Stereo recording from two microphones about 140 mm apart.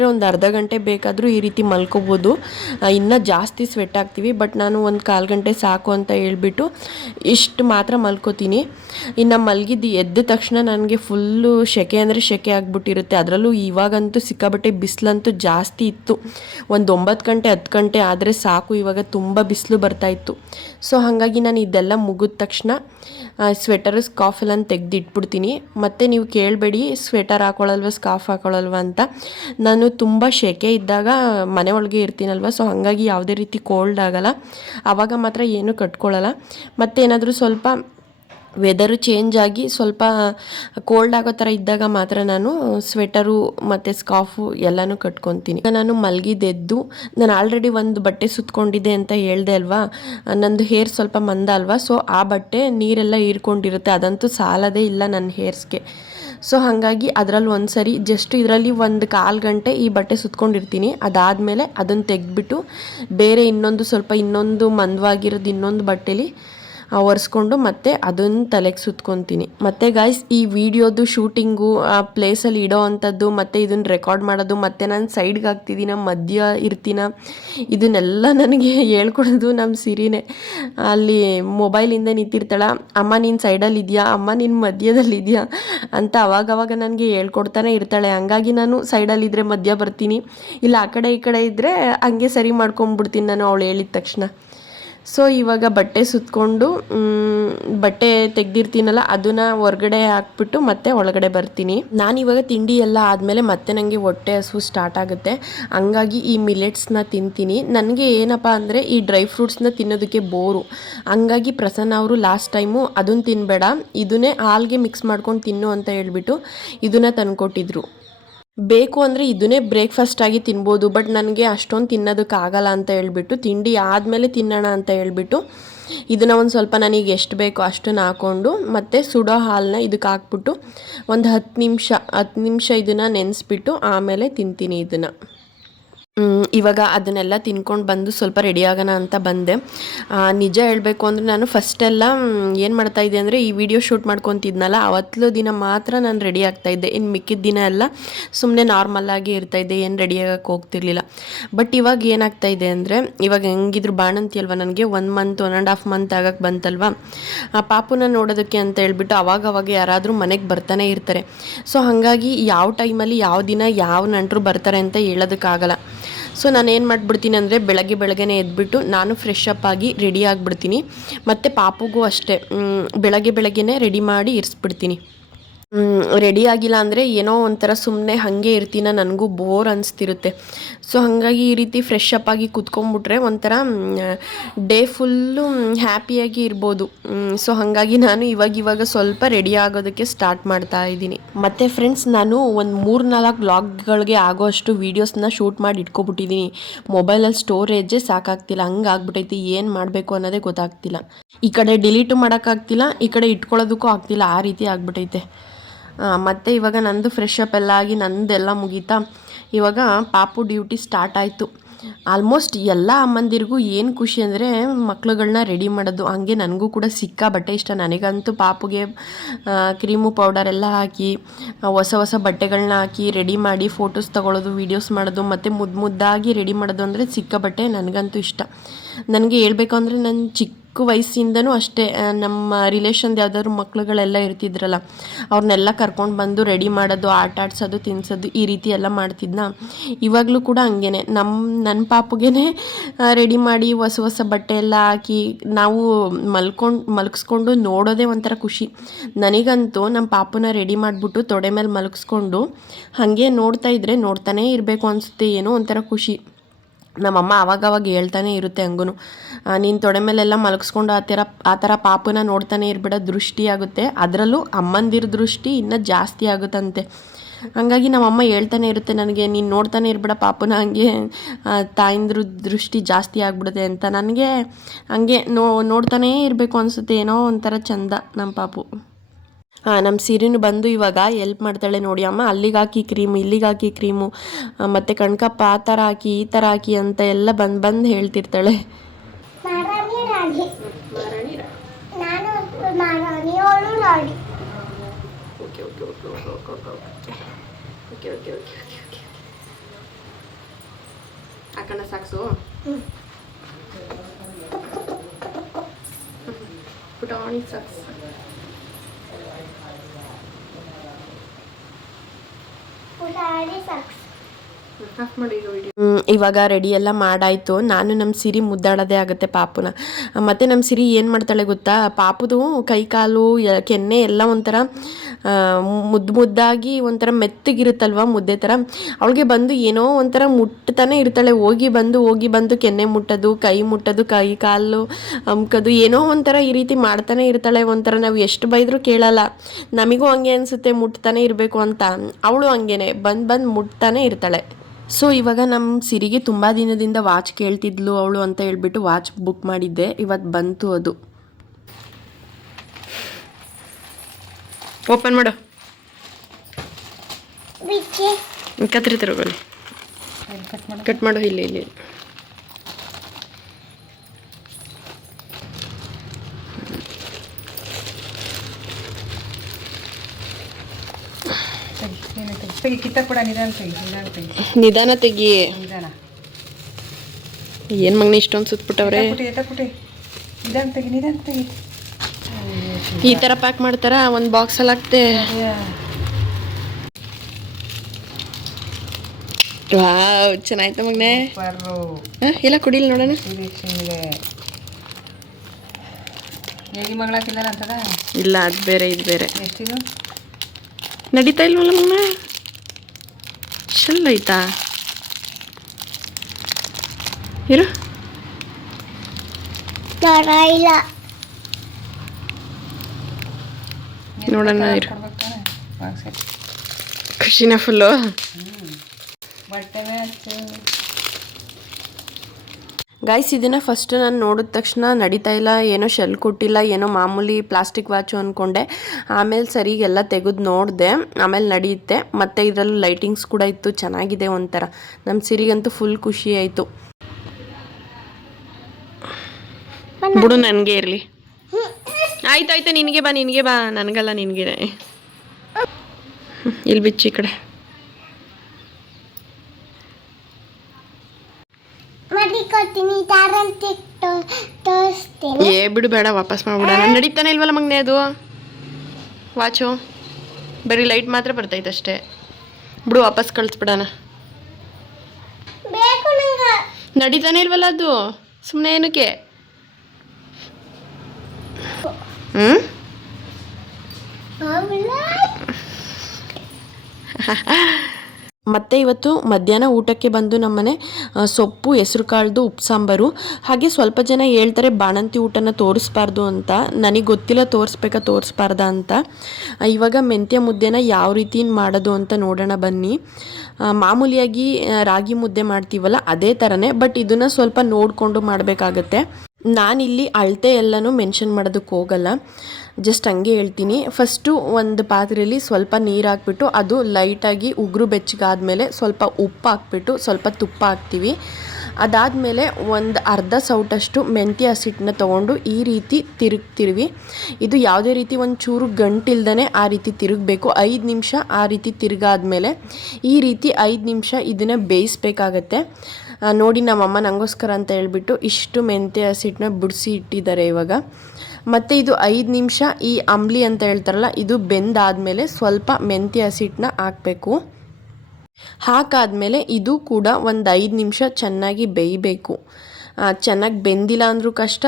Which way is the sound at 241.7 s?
30° left (ahead or behind).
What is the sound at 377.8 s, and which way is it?
Speech, 25° right (ahead or behind).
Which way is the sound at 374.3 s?
55° right (ahead or behind).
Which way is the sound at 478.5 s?
45° left (ahead or behind).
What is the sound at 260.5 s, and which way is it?
A woman's voice, 30° left (ahead or behind).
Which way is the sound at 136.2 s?
30° left (ahead or behind).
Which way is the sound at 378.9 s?
30° right (ahead or behind).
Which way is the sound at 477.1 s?
25° right (ahead or behind).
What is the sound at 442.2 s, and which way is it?
A woman's voice, 15° right (ahead or behind).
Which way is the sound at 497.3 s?
35° left (ahead or behind).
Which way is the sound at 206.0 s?
25° left (ahead or behind).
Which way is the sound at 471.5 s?
35° right (ahead or behind).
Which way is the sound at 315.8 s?
30° left (ahead or behind).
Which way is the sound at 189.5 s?
30° left (ahead or behind).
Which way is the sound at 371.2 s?
35° right (ahead or behind).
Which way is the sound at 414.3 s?
Centre (ahead or behind).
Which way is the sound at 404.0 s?
5° right (ahead or behind).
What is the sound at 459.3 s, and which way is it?
A woman's voice, 15° right (ahead or behind).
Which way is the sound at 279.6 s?
40° left (ahead or behind).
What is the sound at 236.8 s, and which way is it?
A woman's voice, 30° left (ahead or behind).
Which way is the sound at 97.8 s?
35° left (ahead or behind).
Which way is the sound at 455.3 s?
25° right (ahead or behind).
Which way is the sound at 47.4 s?
35° left (ahead or behind).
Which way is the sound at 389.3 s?
50° right (ahead or behind).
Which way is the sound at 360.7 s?
5° right (ahead or behind).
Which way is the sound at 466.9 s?
40° right (ahead or behind).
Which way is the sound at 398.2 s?
20° right (ahead or behind).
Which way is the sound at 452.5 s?
30° right (ahead or behind).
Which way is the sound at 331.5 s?
30° left (ahead or behind).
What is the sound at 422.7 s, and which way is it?
Speech, 40° left (ahead or behind).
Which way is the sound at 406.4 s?
15° right (ahead or behind).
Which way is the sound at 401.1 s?
5° right (ahead or behind).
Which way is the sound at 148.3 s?
30° left (ahead or behind).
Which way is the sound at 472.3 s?
25° right (ahead or behind).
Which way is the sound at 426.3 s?
25° left (ahead or behind).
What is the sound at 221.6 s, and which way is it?
A woman's voice, 30° left (ahead or behind).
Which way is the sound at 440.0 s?
15° right (ahead or behind).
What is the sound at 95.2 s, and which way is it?
A woman's voice, 25° left (ahead or behind).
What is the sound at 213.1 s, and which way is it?
A woman's voice, 30° left (ahead or behind).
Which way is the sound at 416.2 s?
25° right (ahead or behind).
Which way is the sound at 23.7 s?
35° left (ahead or behind).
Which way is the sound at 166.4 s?
30° left (ahead or behind).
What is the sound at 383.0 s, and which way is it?
Speech, 40° right (ahead or behind).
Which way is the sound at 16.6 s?
30° left (ahead or behind).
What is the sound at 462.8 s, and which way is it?
Child singing, 20° right (ahead or behind).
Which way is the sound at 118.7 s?
40° left (ahead or behind).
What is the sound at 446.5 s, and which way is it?
Speech, 15° right (ahead or behind).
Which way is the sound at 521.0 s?
30° left (ahead or behind).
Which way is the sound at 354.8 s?
5° left (ahead or behind).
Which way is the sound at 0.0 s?
45° left (ahead or behind).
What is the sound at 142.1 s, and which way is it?
Speech, 25° left (ahead or behind).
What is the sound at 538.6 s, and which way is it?
Speech, 35° left (ahead or behind).